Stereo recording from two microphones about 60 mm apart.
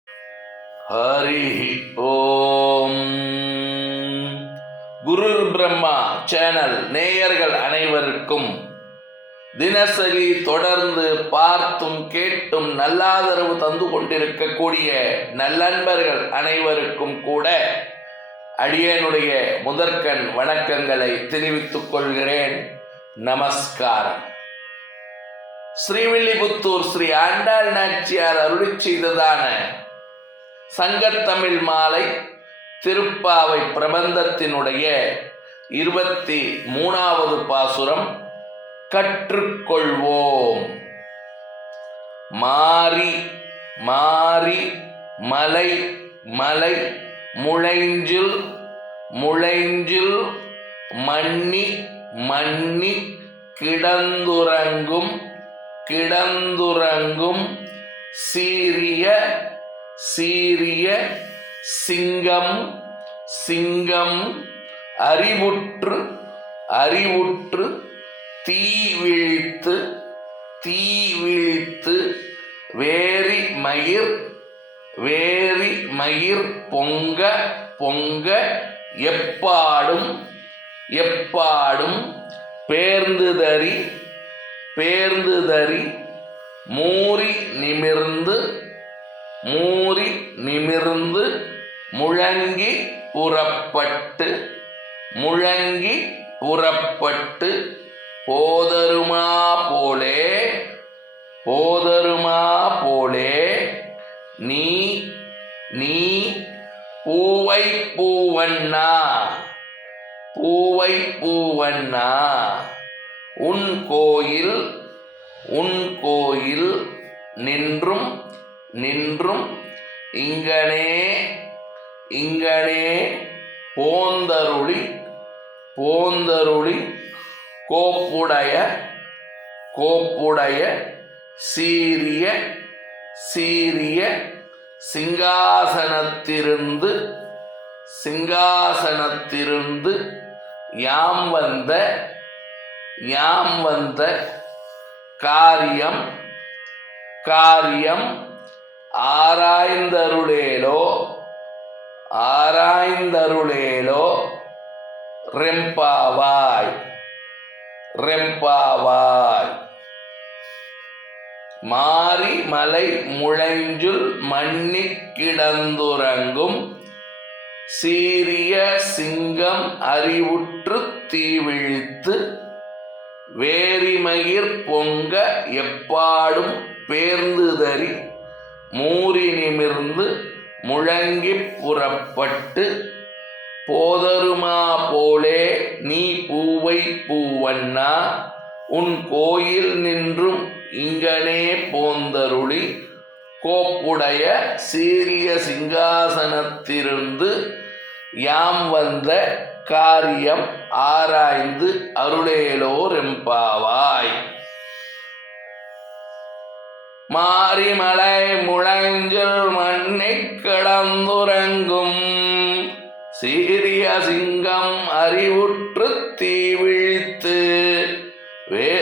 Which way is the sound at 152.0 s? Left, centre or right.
Left.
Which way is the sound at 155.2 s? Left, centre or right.
Left.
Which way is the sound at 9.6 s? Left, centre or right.
Left.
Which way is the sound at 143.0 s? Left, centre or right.
Left.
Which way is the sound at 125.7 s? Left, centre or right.
Left.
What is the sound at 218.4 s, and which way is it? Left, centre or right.
Music, left.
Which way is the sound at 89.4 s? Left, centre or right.
Left.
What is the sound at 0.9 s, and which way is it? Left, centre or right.
Mantra, left.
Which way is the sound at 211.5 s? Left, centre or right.
Left.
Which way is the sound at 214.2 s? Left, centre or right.
Left.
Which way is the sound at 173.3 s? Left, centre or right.
Left.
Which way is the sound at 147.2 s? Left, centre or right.
Left.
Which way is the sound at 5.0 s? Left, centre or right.
Left.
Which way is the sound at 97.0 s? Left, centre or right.
Left.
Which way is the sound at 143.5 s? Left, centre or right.
Left.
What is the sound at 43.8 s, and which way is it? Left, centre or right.
Mantra, left.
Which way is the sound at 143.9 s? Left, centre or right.
Left.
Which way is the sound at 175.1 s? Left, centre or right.
Left.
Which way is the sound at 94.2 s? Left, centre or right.
Left.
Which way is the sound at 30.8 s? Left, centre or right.
Left.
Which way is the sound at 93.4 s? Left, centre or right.
Centre.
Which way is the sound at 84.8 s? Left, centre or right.
Left.